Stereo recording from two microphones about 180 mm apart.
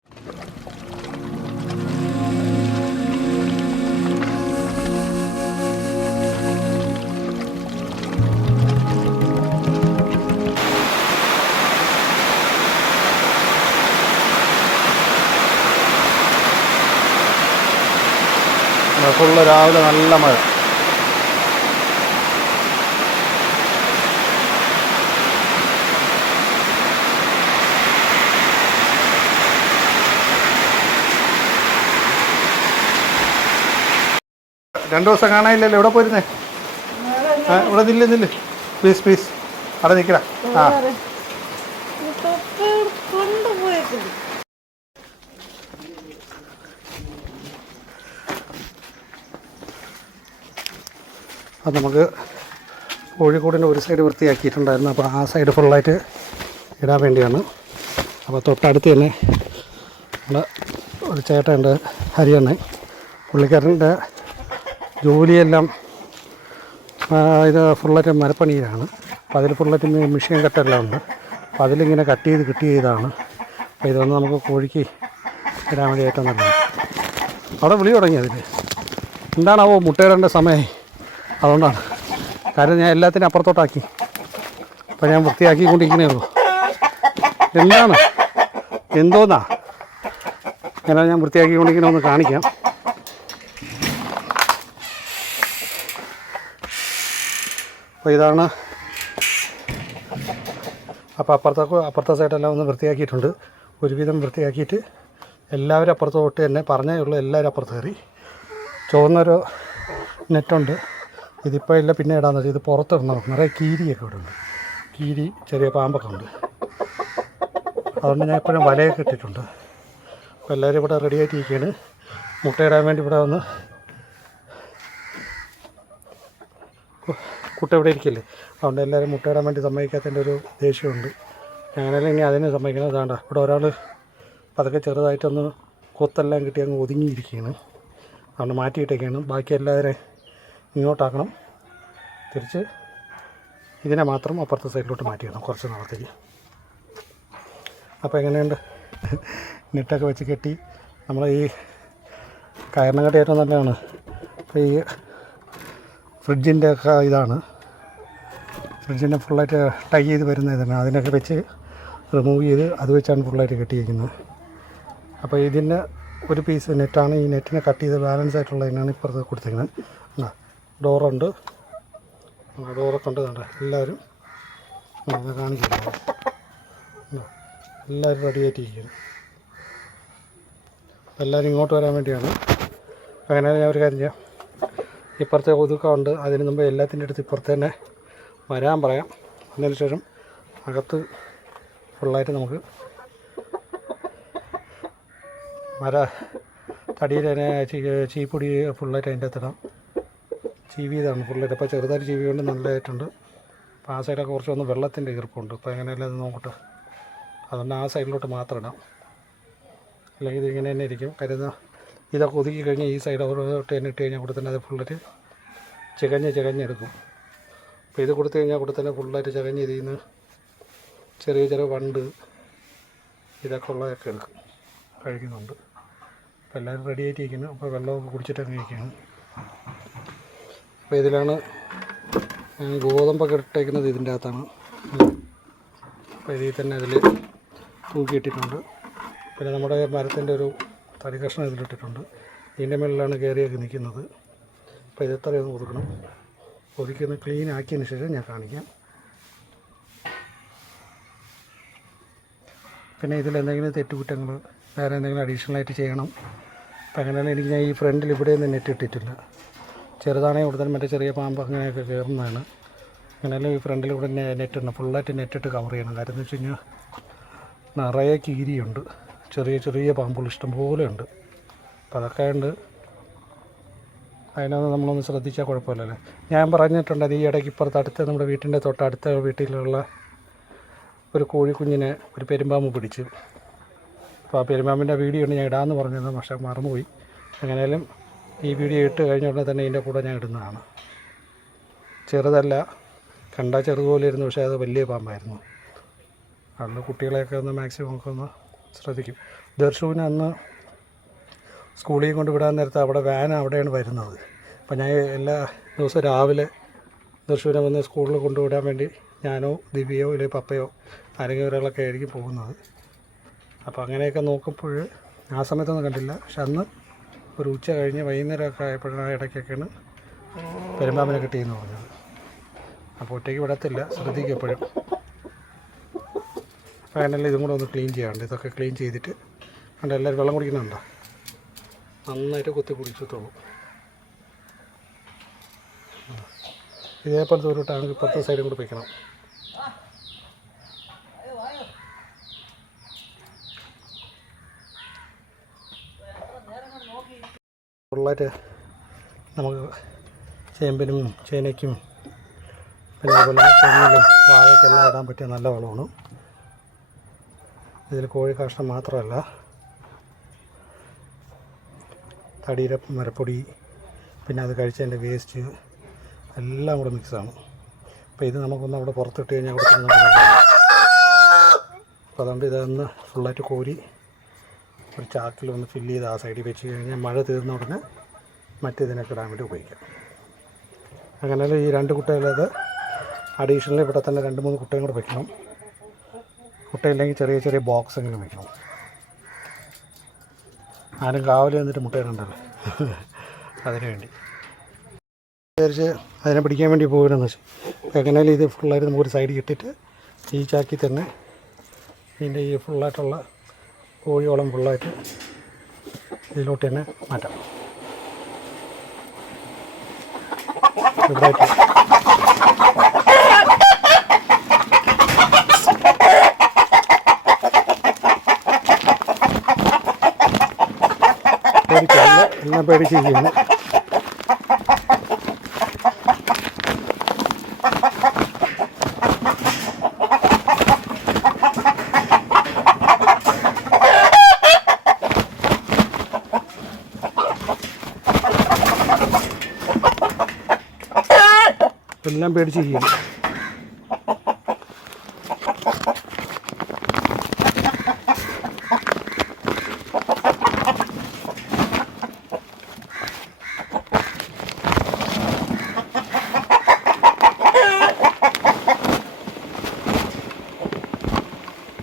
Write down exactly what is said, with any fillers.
Full രാവിലെ നല്ല മഴ. രണ്ടു ദിവസം കാണാനില്ലല്ലോ, എവിടെ പോയിരുന്നേ? ഇവിടെ നില്ല് നില്ല് പ്ലീസ് പ്ലീസ്, അവിടെ നിൽക്കട. ആ അത് നമുക്ക് കോഴിക്കോടിൻ്റെ ഒരു സൈഡ് വൃത്തിയാക്കിയിട്ടുണ്ടായിരുന്നു, അപ്പോൾ ആ സൈഡ് ഫുള്ളായിട്ട് ഇടാൻ വേണ്ടിയാണ്. അപ്പോൾ തൊട്ടടുത്ത് തന്നെ നമ്മുടെ ഒരു ചേട്ടനുണ്ട്, ഹരിയാണ്. പുള്ളിക്കാരൻ്റെ ജോലിയെല്ലാം ഇത് ഫുള്ളായിട്ട് മരപ്പണിയിലാണ്. അപ്പോൾ അതിൽ ഫുള്ളായിട്ട് മെഷീൻ കട്ടെല്ലാം ഉണ്ട്. അപ്പോൾ അതിലിങ്ങനെ കട്ട് ചെയ്ത് കിട്ടി ചെയ്താണ്. അപ്പോൾ ഇതൊന്ന് നമുക്ക് കോഴിക്ക് ഇടാൻ വേണ്ടി ഏറ്റവും നല്ലത്. അവിടെ വിളി തുടങ്ങി. അതിൽ എന്താണാവോ മുട്ടയിടേണ്ട സമയമായി, അതുകൊണ്ടാണ്. കാര്യം ഞാൻ എല്ലാത്തിനും അപ്പുറത്തോട്ടാക്കി. അപ്പോൾ ഞാൻ വൃത്തിയാക്കിക്കൊണ്ടിരിക്കുന്നേ ഉള്ളൂ. എന്താണ് എന്തോന്നാ ഞാൻ ഞാൻ വൃത്തിയാക്കിക്കൊണ്ടിരിക്കുന്ന ഒന്ന് കാണിക്കാം. അപ്പോൾ ഇതാണ്. അപ്പോൾ അപ്പുറത്തെ അപ്പുറത്തെ സൈഡെല്ലാം ഒന്ന് വൃത്തിയാക്കിയിട്ടുണ്ട്. ഒരുവിധം വൃത്തിയാക്കിയിട്ട് എല്ലാവരും അപ്പുറത്തോട്ട് തന്നെ പറഞ്ഞേ ഉള്ളൂ. എല്ലാവരും അപ്പുറത്ത് കയറി. ചുവന്നൊരു നെറ്റുണ്ട്, ഇതിപ്പോൾ ഇല്ല, പിന്നെ ഇടാന്ന് വെച്ചാൽ ഇത് പുറത്തിടണം. നിറയെ കീരിയൊക്കെ ഇവിടെ ഉണ്ട്, കീരി ചെറിയ പാമ്പൊക്കെ ഉണ്ട്. അതുകൊണ്ട് ഞാൻ എപ്പോഴും വലയൊക്കെ ഇട്ടിട്ടുണ്ട്. അപ്പോൾ എല്ലാവരും ഇവിടെ റെഡി ആയിട്ടിരിക്കുകയാണ്. മുട്ടയിടാൻ വേണ്ടി ഇവിടെ വന്ന് കുട്ട ഇവിടെ ഇരിക്കില്ലേ, അതുകൊണ്ട് എല്ലാവരും മുട്ടയിടാൻ വേണ്ടി സമ്മതിക്കാത്തതിൻ്റെ ഒരു ദേഷ്യമുണ്ട്. അങ്ങനെയല്ല ഇനി അതിന് സമ്മതിക്കുന്നത്. അതാണ്ട ഇവിടെ ഒരാൾ പതുക്കെ ചെറുതായിട്ടൊന്ന് കൊത്തെല്ലാം കിട്ടി അങ്ങ് ഒതുങ്ങിയിരിക്കുകയാണ്. അതുകൊണ്ട് മാറ്റിയിട്ടൊക്കെയാണ്. ബാക്കി എല്ലാവരും ഇങ്ങോട്ടാക്കണം. തിരിച്ച് ഇതിനെ മാത്രം അപ്പുറത്തെ സൈഡിലോട്ട് മാറ്റിയിടണം കുറച്ച് നാളത്തേക്ക്. അപ്പോൾ എങ്ങനെയുണ്ട്? നെറ്റൊക്കെ വെച്ച് കെട്ടി നമ്മൾ ഈ കയറിനെ കെട്ടി ഏറ്റവും നല്ലതാണ്. അപ്പോൾ ഈ ഫ്രിഡ്ജിൻ്റെ ഒക്കെ ഇതാണ്, ഫ്രിഡ്ജിനെ ഫുള്ളായിട്ട് ടൈ ചെയ്ത് വരുന്ന ഇതാണ്. അതിനൊക്കെ വെച്ച് റിമൂവ് ചെയ്ത് അത് വെച്ചാണ് ഫുള്ളായിട്ട് കെട്ടിയിരിക്കുന്നത്. അപ്പോൾ ഇതിന് ഒരു പീസ് നെറ്റാണ്. ഈ നെറ്റിനെ കട്ട് ചെയ്ത് ബാലൻസ് ആയിട്ടുള്ളതിനാണ് ഇപ്പുറത്ത് കൊടുത്തിരിക്കുന്നത്. ഡോറുണ്ട്, ഡോറൊക്കെ ഉണ്ട്. കണ്ട എല്ലാവരും കാണിക്കുന്നു. എല്ലാവരും റെഡി ആയിട്ടിരിക്കുന്നു. എല്ലാവരും ഇങ്ങോട്ട് വരാൻ വേണ്ടിയാണ്. അങ്ങനെ ഞാൻ ഒരു കാര്യം ചെയ്യാം, ഇപ്പുറത്തെ ഒതുക്കമുണ്ട്. അതിന് മുമ്പ് എല്ലാത്തിൻ്റെ അടുത്ത് ഇപ്പുറത്ത് തന്നെ വരാൻ പറയാം. അതിന് ശേഷം അകത്ത് ഫുള്ളായിട്ട് നമുക്ക് മര തടിയിൽ തന്നെ ചീപ്പൊടി ഫുള്ളായിട്ട് അതിൻ്റെ അകത്തിടാം. ചീവി ഇതാണ് ഫുള്ളായിട്ട്. അപ്പോൾ ചെറുതായിട്ട് ചീവി കൊണ്ട് നല്ലതായിട്ടുണ്ട്. അപ്പോൾ ആ സൈഡൊക്കെ കുറച്ചൊന്ന് വെള്ളത്തിൻ്റെ ഈർപ്പുണ്ട്. അപ്പോൾ എങ്ങനെയല്ല അത് നോക്കട്ടെ. അതുകൊണ്ട് ആ സൈഡിലോട്ട് മാത്രം ഇടാം, അല്ലെങ്കിൽ ഇതിങ്ങനെ തന്നെ ഇരിക്കും. കരുതുന്ന ഇതൊക്കെ ഒതുക്കി കഴിഞ്ഞാൽ ഈ സൈഡ് അവരോട്ട് തന്നെ ഇട്ട് കഴിഞ്ഞാൽ കൂടെ തന്നെ അത് ഫുള്ളായിട്ട് ചികഞ്ഞ് ചികഞ്ഞെടുക്കും. അപ്പോൾ ഇത് കൊടുത്തു കഴിഞ്ഞാൽ കൂടെ തന്നെ ഫുള്ളായിട്ട് ചികഞ്ഞ് ഇതിൽ നിന്ന് ചെറിയ ചെറിയ വണ്ട് ഇതൊക്കെ ഉള്ളതൊക്കെ എടുക്കും, കഴിക്കുന്നുണ്ട്. അപ്പോൾ എല്ലാവരും റെഡി ആയിട്ടിരിക്കുന്നു. അപ്പോൾ വെള്ളമൊക്കെ കുടിച്ചിട്ടൊക്കെ ഇരിക്കുകയാണ്. അപ്പോൾ ഇതിലാണ് ഗോതമ്പൊക്കെ ഇട്ടേക്കുന്നത്, ഇതിൻ്റെ അകത്താണ്. അപ്പോൾ ഇതിൽ തന്നെ അതിൽ തൂക്കിയിട്ടിട്ടുണ്ട്. പിന്നെ നമ്മുടെ മരത്തിൻ്റെ ഒരു തടി കഷ്ണം ഇതിലിട്ടിട്ടുണ്ട്. ഇതിൻ്റെ മുകളിലാണ് കയറിയൊക്കെ നിൽക്കുന്നത്. അപ്പോൾ ഇത് എത്രയൊന്ന് ഒതുക്കണം. ഒതുക്കി ഒന്ന് ക്ലീൻ ആക്കിയതിന് ശേഷം ഞാൻ കാണിക്കാം. പിന്നെ ഇതിലെന്തെങ്കിലും തെറ്റുകുറ്റങ്ങൾ വേറെ എന്തെങ്കിലും അഡീഷണലായിട്ട് ചെയ്യണം. അപ്പം അങ്ങനെയാണ് എനിക്ക് ഞാൻ ഈ ഫ്രണ്ടിൽ ഇവിടെ ഒന്നും നെറ്റ് ഇട്ടിട്ടില്ല. ചെറുതാണെങ്കിൽ കൂടുതലും മറ്റേ ചെറിയ പാമ്പ് അങ്ങനെയൊക്കെ കയറുന്നതാണ്. അങ്ങനെയല്ല ഈ ഫ്രണ്ടിൽ ഇവിടെ നെറ്റ് ഇടണം, ഫുള്ളായിട്ട് നെറ്റിട്ട് കവർ ചെയ്യണം. കാര്യം എന്ന് വെച്ച് കഴിഞ്ഞാൽ നിറയെ കീരിയുണ്ട്, ചെറിയ ചെറിയ പാമ്പുകൾ ഇഷ്ടംപോലെ ഉണ്ട്. അപ്പം അതൊക്കെ ഉണ്ട്, അതിനൊന്ന് നമ്മളൊന്ന് ശ്രദ്ധിച്ചാൽ കുഴപ്പമില്ലല്ലേ. ഞാൻ പറഞ്ഞിട്ടുണ്ട് അത് ഈ ഇടയ്ക്ക് ഇപ്പുറത്ത് അടുത്ത് നമ്മുടെ വീട്ടിൻ്റെ തൊട്ടടുത്ത വീട്ടിലുള്ള ഒരു കോഴിക്കുഞ്ഞിനെ ഒരു പെരുമ്പാമ്പ് പിടിച്ചു. അപ്പോൾ ആ പെരുമ്പാമ്പിൻ്റെ വീഡിയോ ഉണ്ട്, ഞാൻ ഇടാമെന്ന് പറഞ്ഞത്, പക്ഷേ മറന്നുപോയി. എങ്ങനെയാലും ഈ വീഡിയോ ഇട്ട് കഴിഞ്ഞ ഉടനെ തന്നെ ഇതിൻ്റെ കൂടെ ഞാൻ ഇടുന്നതാണ്. ചെറുതല്ല, കണ്ടാൽ ചെറുതുപോലെ ഇരുന്നു, പക്ഷേ അത് വലിയ പാമ്പായിരുന്നു. അതുകൊണ്ട് കുട്ടികളെയൊക്കെ ഒന്ന് മാക്സിമം ഒക്കെ ഒന്ന് ശ്രദ്ധിക്കും. ദർശുവിനെ അന്ന് സ്കൂളിൽ കൊണ്ട് വിടാൻ നേരത്തെ അവിടെ വാൻ അവിടെയാണ് വരുന്നത്. അപ്പം ഞാൻ എല്ലാ ദിവസവും രാവിലെ ദർശുവിനെ വന്ന് സ്കൂളിൽ കൊണ്ടുവിടാൻ വേണ്ടി ഞാനോ ദിവ്യയോ അല്ലെങ്കിൽ പപ്പയോ ആരെങ്കിലും ഒരാളൊക്കെ ആയിരിക്കും പോകുന്നത്. അപ്പോൾ അങ്ങനെയൊക്കെ നോക്കുമ്പോൾ ആ സമയത്തൊന്നും കണ്ടില്ല. പക്ഷെ അന്ന് ഒരു ഉച്ച കഴിഞ്ഞ് വൈകുന്നേരമൊക്കെ ആയപ്പോഴാണ് ഇടയ്ക്കൊക്കെയാണ് പെരുമ്പാമ്പിനെ കിട്ടിയെന്ന് പറഞ്ഞത്. അപ്പോൾ ഒറ്റയ്ക്ക് വിടത്തില്ല, ശ്രദ്ധിക്കും എപ്പോഴും. അപ്പോൾ അതിനെല്ലാം ഇതും കൂടെ ഒന്ന് ക്ലീൻ ചെയ്യാറുണ്ട്. ഇതൊക്കെ ക്ലീൻ ചെയ്തിട്ട് കണ്ട് എല്ലാവരും വെള്ളം കുടിക്കുന്നുണ്ടോ, നന്നായിട്ട് കുത്തി കുടിച്ചത്തോളൂ. ഇതേപോലത്തെ ഒരു ടാങ്ക് ഇപ്പുറത്തെ സൈഡും കൂടെ വയ്ക്കണം. ഫുള്ളായിട്ട് നമുക്ക് ചേമ്പിനും ചേനയ്ക്കും പിന്നെ അതുപോലെ തെങ്ങിലും വാഴയ്ക്കെല്ലാം ഇടാൻ പറ്റിയ നല്ല വളമാണ്. ഇതിൽ കോഴി കാഷ്ടം മാത്രമല്ല, തടിയില മരപ്പൊടി പിന്നെ അത് കഴിച്ചതിൻ്റെ വേസ്റ്റ് എല്ലാം കൂടെ മിക്സാണ്. അപ്പോൾ ഇത് നമുക്കൊന്ന് അവിടെ പുറത്തിട്ട് കഴിഞ്ഞാൽ അവിടെ നമുക്ക് അപ്പോൾ അതുകൊണ്ട് ഇതൊന്ന് ഫുള്ളായിട്ട് കോരി ഒരു ചാക്കിൽ ഒന്ന് ഫില്ല് ചെയ്ത് ആ സൈഡിൽ വെച്ച് കഴിഞ്ഞാൽ മഴ തീർന്ന ഉടനെ മറ്റേതിനൊക്കെ ഇടാൻ വേണ്ടി ഉപയോഗിക്കാം. അങ്ങനെ ഈ രണ്ട് കുട്ടയിലത് അഡീഷണൽ ഇവിടെ തന്നെ രണ്ട് മൂന്ന് കുട്ടയും കൂടെ വയ്ക്കണം. കുട്ടയില്ലെങ്കിൽ ചെറിയ ചെറിയ ബോക്സ് എങ്ങനെ വയ്ക്കണം. ആരും കാവൽ വന്നിട്ട് മുട്ടയിടണ്ടല്ലോ, അതിനു വേണ്ടി വിചാരിച്ച് അതിനെ പിടിക്കാൻ വേണ്ടി പോകണമെന്ന് വെച്ചു. എങ്ങനെയാലും ഇത് ഫുള്ളായിട്ട് നമുക്കൊരു സൈഡിൽ ഇട്ടിട്ട് ഈ ചാക്കിൽ തന്നെ ഇതിൻ്റെ ഈ ഫുള്ളായിട്ടുള്ള കോഴിയോളം ഫുള്ളായിട്ട് ഇതിലോട്ട് തന്നെ മാറ്റാം. ഇവിടായിട്ട് പേടിച്ചില്ല, എല്ലാം പേടിച്ച് ചെയ്യണം. എല്ലാം പേടിച്ച് ചെയ്യണം.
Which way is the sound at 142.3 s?
15° right (ahead or behind).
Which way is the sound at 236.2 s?
5° right (ahead or behind).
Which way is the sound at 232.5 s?
5° right (ahead or behind).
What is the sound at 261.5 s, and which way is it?
Speech, 20° right (ahead or behind).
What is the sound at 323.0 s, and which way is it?
Speech, centre (ahead or behind).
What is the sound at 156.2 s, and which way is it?
Speech, 5° left (ahead or behind).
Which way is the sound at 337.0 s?
15° right (ahead or behind).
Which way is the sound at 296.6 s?
15° right (ahead or behind).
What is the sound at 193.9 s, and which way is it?
Chicken, 35° left (ahead or behind).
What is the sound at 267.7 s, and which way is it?
Speech, 10° right (ahead or behind).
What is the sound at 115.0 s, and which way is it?
A man's voice, 5° right (ahead or behind).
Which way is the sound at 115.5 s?
10° right (ahead or behind).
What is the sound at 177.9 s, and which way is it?
Speech, 55° left (ahead or behind).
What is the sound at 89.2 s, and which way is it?
Speech, 15° right (ahead or behind).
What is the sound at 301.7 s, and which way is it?
A man's voice, 10° right (ahead or behind).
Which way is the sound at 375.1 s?
15° right (ahead or behind).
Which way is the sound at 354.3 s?
35° right (ahead or behind).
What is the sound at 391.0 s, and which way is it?
Speech, 5° right (ahead or behind).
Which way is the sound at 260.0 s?
10° right (ahead or behind).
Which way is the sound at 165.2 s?
10° right (ahead or behind).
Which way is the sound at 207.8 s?
5° right (ahead or behind).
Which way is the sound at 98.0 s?
15° right (ahead or behind).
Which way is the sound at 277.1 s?
5° right (ahead or behind).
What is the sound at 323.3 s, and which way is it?
Speech, 5° right (ahead or behind).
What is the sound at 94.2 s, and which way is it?
Crushing, 5° right (ahead or behind).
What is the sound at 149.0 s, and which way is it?
Speech, 15° right (ahead or behind).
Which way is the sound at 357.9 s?
20° right (ahead or behind).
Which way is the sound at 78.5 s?
25° right (ahead or behind).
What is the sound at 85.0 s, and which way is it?
Speech, 10° right (ahead or behind).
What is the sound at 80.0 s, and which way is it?
Speech, 15° right (ahead or behind).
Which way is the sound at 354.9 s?
20° right (ahead or behind).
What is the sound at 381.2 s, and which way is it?
Speech, 15° right (ahead or behind).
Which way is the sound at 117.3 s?
15° right (ahead or behind).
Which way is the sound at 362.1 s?
15° right (ahead or behind).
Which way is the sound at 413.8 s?
50° right (ahead or behind).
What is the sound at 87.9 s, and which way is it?
Chicken, 15° left (ahead or behind).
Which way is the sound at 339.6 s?
65° left (ahead or behind).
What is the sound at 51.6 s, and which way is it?
Speech, 20° right (ahead or behind).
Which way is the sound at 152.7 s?
10° right (ahead or behind).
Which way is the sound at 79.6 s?
30° right (ahead or behind).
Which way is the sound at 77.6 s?
15° right (ahead or behind).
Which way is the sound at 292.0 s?
5° right (ahead or behind).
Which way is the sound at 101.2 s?
10° right (ahead or behind).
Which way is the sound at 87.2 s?
Centre (ahead or behind).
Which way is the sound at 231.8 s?
20° right (ahead or behind).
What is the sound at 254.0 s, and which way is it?
Speech, 10° right (ahead or behind).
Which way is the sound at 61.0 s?
25° right (ahead or behind).